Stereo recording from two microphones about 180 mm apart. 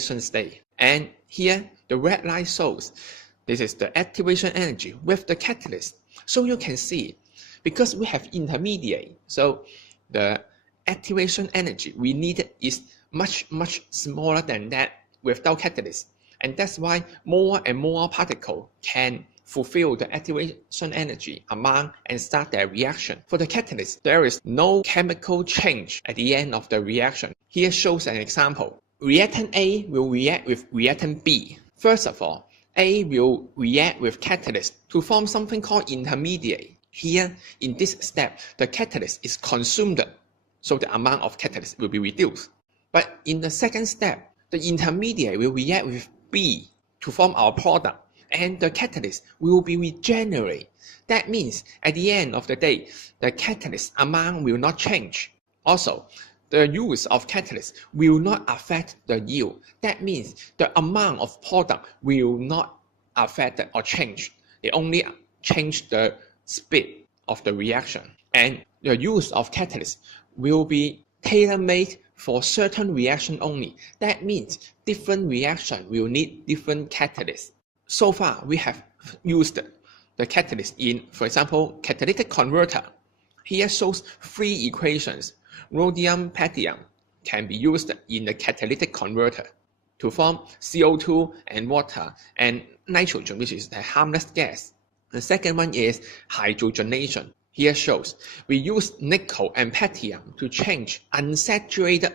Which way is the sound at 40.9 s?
55° right (ahead or behind).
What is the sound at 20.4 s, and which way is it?
Speech, 50° right (ahead or behind).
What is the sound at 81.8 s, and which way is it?
Speech, 55° right (ahead or behind).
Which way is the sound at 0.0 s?
55° right (ahead or behind).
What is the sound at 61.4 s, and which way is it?
A man's voice, 50° right (ahead or behind).